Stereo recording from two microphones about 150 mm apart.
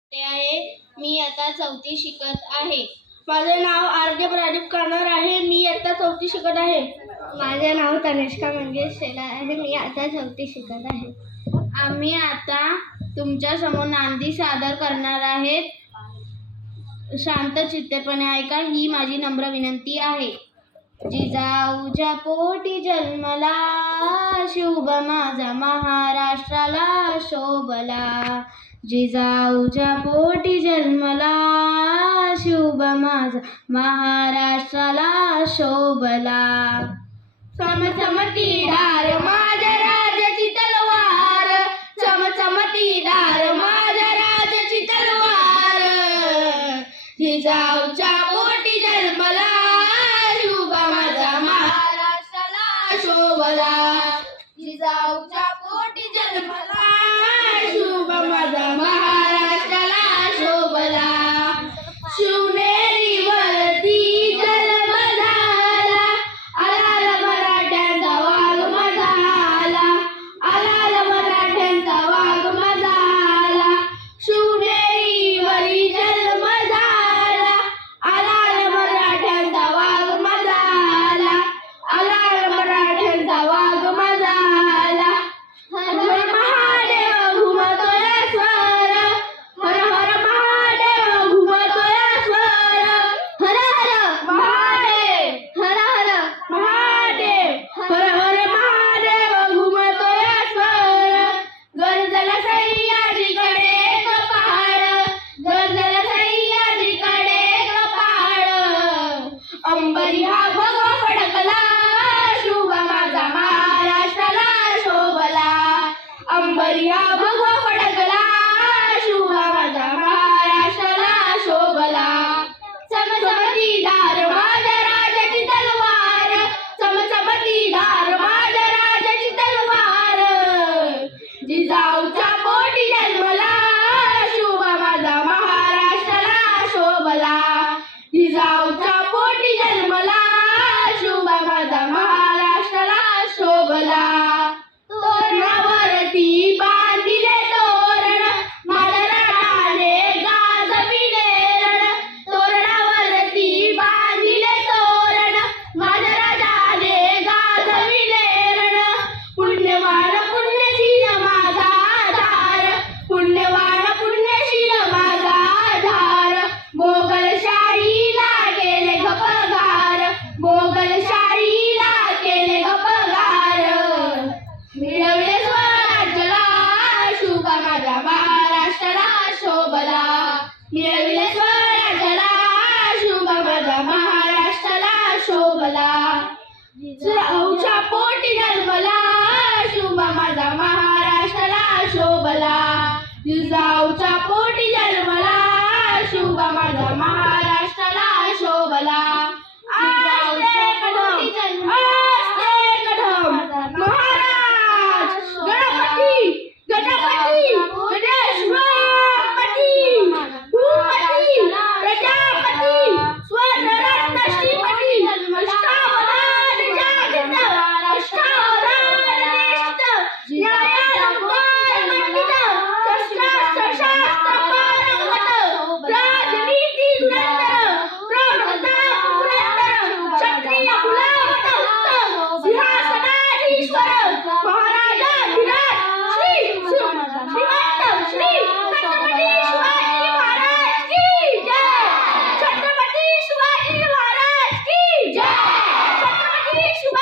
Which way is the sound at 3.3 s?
20° right (ahead or behind).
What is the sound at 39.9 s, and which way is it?
Child singing, 70° right (ahead or behind).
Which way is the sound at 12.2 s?
60° right (ahead or behind).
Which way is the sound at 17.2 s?
65° right (ahead or behind).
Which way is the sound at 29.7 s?
80° right.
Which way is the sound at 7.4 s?
65° right (ahead or behind).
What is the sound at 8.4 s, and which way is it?
A woman's voice, 55° right (ahead or behind).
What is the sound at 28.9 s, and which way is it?
Speech, 75° right (ahead or behind).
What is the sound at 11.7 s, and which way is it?
Music, 60° right (ahead or behind).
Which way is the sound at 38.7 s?
80° right.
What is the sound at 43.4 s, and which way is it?
Singing, 60° right (ahead or behind).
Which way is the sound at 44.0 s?
55° right (ahead or behind).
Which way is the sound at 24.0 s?
65° right (ahead or behind).